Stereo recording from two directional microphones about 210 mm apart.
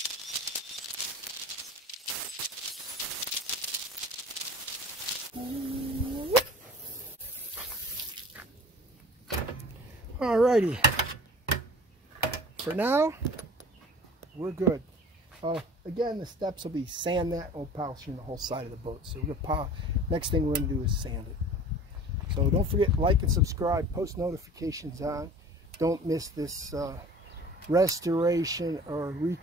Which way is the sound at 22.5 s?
25° right (ahead or behind).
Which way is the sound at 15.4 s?
25° right (ahead or behind).